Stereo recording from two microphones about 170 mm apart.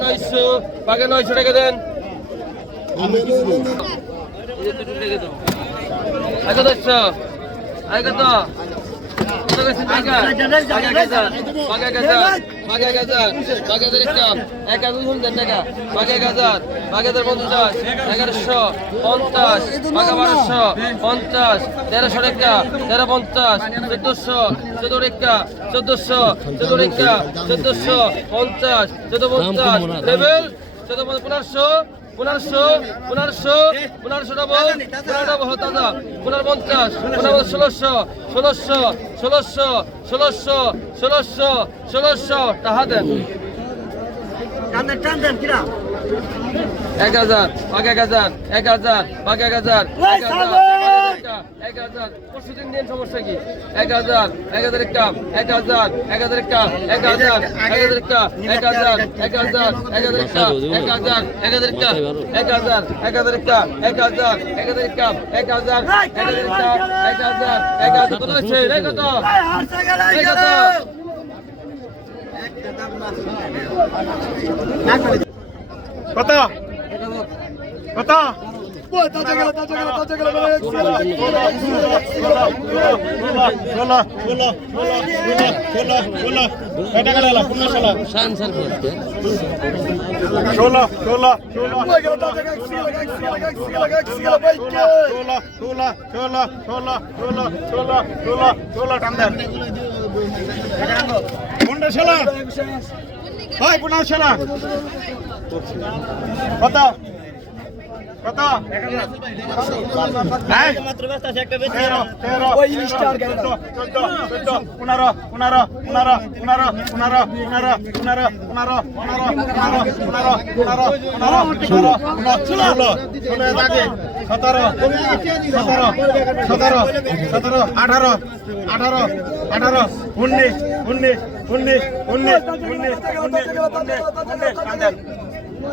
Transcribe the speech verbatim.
নয়শো বাগে নয়শো টাকা দেন। আগে দশশো আগে কত এগারোশো পঞ্চাশ বাঘা বারোশো পঞ্চাশ তেরোশো টাকা তেরো পঞ্চাশ চোদ্দশো চোদ্দ টাকা চোদ্দশো চোদ্দ টাকা চোদ্দশো পঞ্চাশ চোদ্দ পঞ্চাশ লেভেল চোদ্দ পনেরোশো পনেরোশো পনেরোশো পনেরোশো ডবল পনেরো ডবল দাদা পনেরো পঞ্চাশ পনেরো ষোলোশো ষোলোশো ষোলোশো ষোলোশো ষোলোশো ষোলোশো টাকা দেন। এক হাজার বাঘ এক হাজার এক হাজার বাঘ এক হাজার এক হাজার পরশু দিন দিন সমস্যা কি এক হাজার এক হাজার একটা এক হাজার এক হাজার একটা এক হাজার এক হাজার একটা এক হাজার এক হাজার এক হাজার একটা এক হাজার এক হাজার একটা এক হাজার এক হাজার একটা এক হাজার এক হাজার একটা এক হাজার এক হাজার একটা এক হাজার এক হাজার কত হচ্ছে রে কত রে কত কত কত কত কত মাত্র ব্যস্ত আছে একটা বেশি ওই স্টার চোদ্দ চোদ্দ চোদ্দ পনেরো পনেরো পনেরো পনেরো পনেরো পনেরো পনেরো পনেরো পনেরো পনেরো পনেরো পনেরো ষোলো ষোলো আগে সতেরো সতেরো সতেরো সতেরো আঠারো আঠারো আঠারো উনিশ উনিশ উনিশ উনিশ উনিশ উনিশ উনিশ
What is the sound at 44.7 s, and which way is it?
Speech, centre (ahead or behind).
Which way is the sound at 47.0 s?
15° right (ahead or behind).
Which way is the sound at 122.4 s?
5° right (ahead or behind).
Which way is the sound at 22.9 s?
15° right (ahead or behind).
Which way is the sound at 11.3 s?
35° right (ahead or behind).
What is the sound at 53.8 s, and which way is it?
Speech, 15° right (ahead or behind).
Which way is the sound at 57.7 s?
15° right (ahead or behind).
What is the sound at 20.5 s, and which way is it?
A man's voice, 5° right (ahead or behind).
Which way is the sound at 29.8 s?
10° left (ahead or behind).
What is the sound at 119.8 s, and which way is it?
A man's voice, 15° right (ahead or behind).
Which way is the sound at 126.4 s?
15° right (ahead or behind).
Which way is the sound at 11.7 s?
10° right (ahead or behind).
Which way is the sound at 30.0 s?
10° right (ahead or behind).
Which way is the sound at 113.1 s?
35° left (ahead or behind).